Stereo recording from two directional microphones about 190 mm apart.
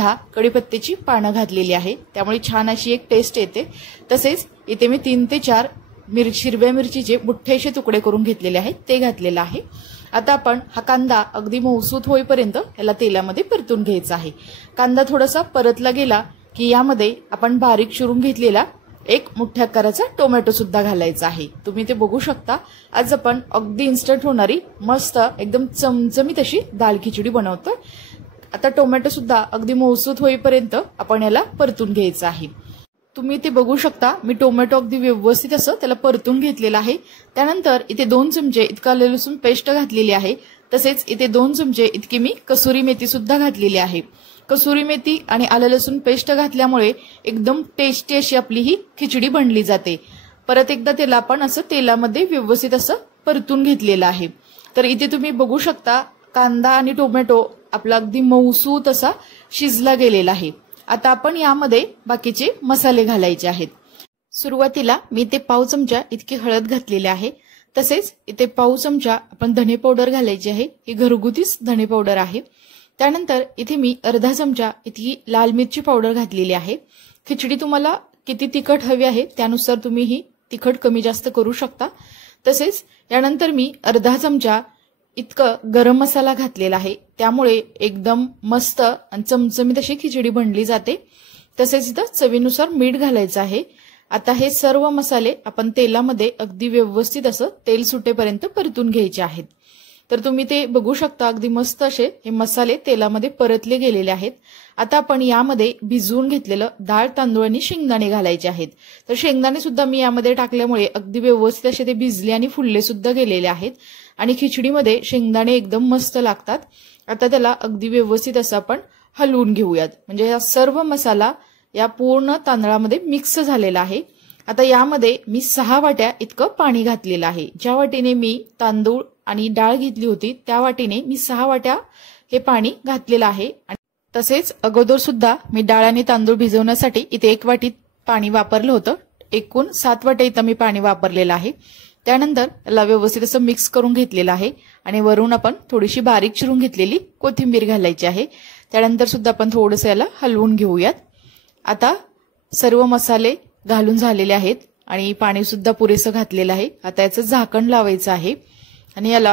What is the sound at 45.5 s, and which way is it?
A woman's voice, 40° right (ahead or behind).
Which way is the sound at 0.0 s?
35° right (ahead or behind).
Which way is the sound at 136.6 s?
40° right (ahead or behind).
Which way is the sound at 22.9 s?
35° right (ahead or behind).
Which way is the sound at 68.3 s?
40° right (ahead or behind).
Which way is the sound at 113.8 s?
40° right (ahead or behind).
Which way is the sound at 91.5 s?
35° right (ahead or behind).